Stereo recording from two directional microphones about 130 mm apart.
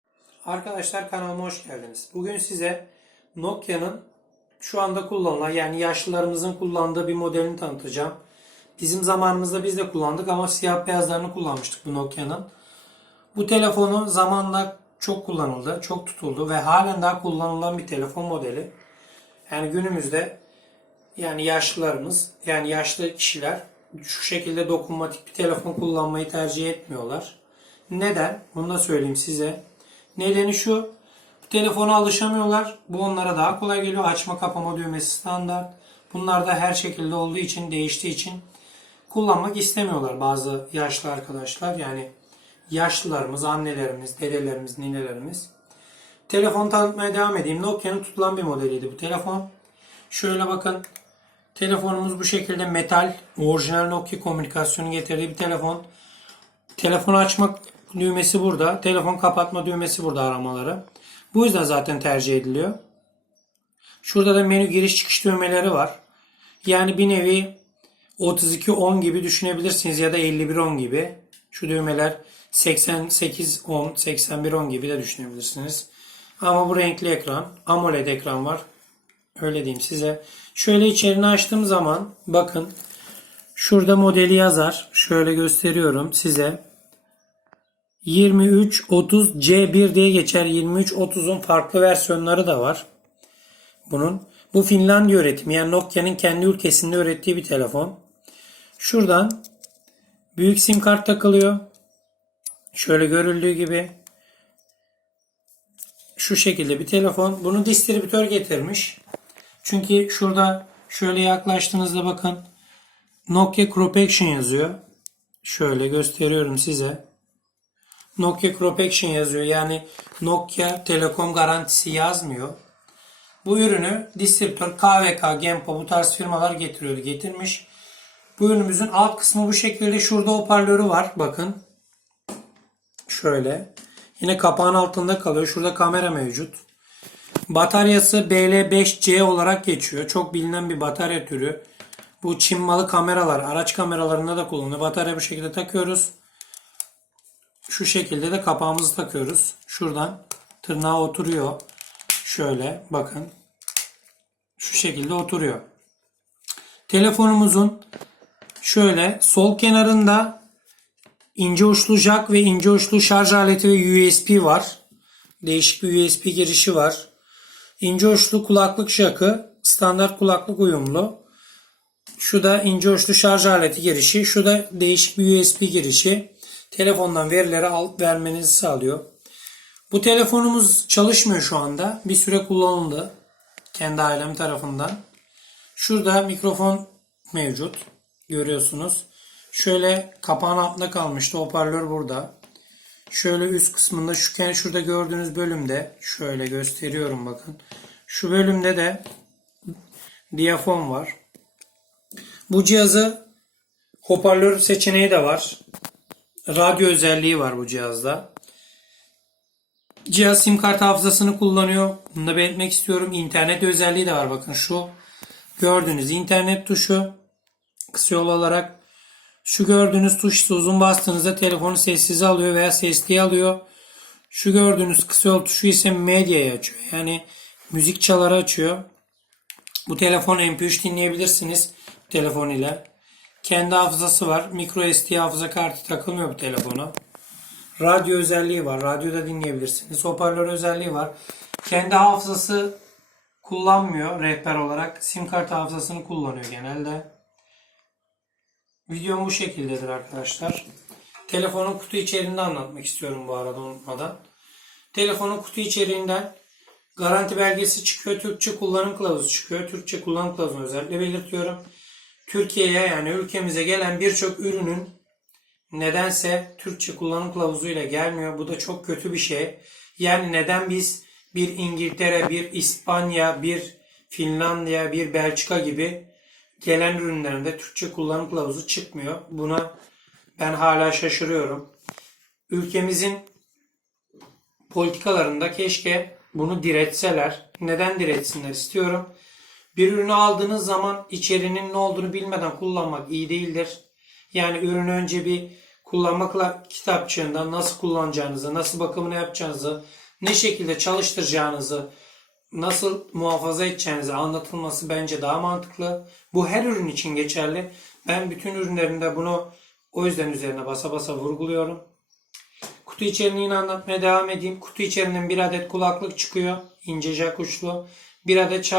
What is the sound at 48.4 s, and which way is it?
Speech, 30° left (ahead or behind).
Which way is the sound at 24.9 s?
15° left (ahead or behind).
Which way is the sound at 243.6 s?
25° left (ahead or behind).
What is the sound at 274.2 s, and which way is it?
Speech, 5° left (ahead or behind).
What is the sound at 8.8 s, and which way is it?
Speech, 20° left (ahead or behind).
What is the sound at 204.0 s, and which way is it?
Speech, 30° left (ahead or behind).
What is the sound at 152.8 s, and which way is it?
Speech, 20° left (ahead or behind).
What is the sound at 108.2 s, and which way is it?
Speech, 30° left (ahead or behind).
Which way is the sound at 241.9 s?
25° left (ahead or behind).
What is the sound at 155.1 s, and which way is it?
Speech, 25° left (ahead or behind).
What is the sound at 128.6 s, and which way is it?
Speech, 20° left (ahead or behind).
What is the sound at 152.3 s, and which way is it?
Speech, 45° left (ahead or behind).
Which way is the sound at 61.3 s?
45° left (ahead or behind).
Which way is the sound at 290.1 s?
5° left (ahead or behind).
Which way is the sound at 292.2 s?
5° left (ahead or behind).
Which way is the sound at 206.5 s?
50° left (ahead or behind).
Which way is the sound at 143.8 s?
30° left (ahead or behind).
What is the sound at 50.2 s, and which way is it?
Speech, 40° left (ahead or behind).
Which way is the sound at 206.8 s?
30° left (ahead or behind).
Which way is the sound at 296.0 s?
5° left (ahead or behind).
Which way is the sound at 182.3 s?
35° left (ahead or behind).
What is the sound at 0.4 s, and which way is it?
Speech, 15° left (ahead or behind).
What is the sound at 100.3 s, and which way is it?
Speech, 40° left (ahead or behind).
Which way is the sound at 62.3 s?
45° left (ahead or behind).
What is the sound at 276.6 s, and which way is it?
Speech, 5° right (ahead or behind).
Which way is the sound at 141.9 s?
30° left (ahead or behind).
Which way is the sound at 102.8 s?
35° left (ahead or behind).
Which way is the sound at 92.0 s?
40° left (ahead or behind).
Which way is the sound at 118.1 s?
40° left (ahead or behind).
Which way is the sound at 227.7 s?
35° left (ahead or behind).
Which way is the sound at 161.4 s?
30° left (ahead or behind).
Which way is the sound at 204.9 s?
25° left (ahead or behind).